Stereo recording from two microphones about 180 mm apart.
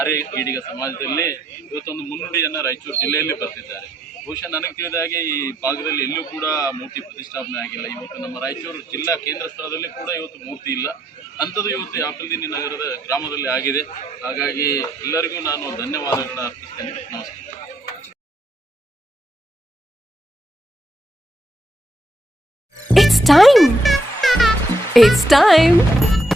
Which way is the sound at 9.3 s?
20° left (ahead or behind).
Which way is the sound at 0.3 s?
15° left (ahead or behind).